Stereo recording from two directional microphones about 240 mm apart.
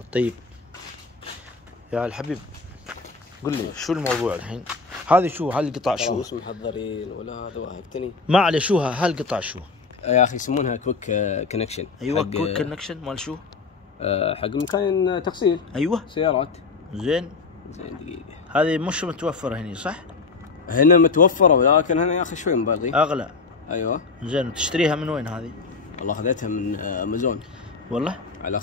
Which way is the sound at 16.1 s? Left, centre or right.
Left.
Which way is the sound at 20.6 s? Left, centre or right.
Left.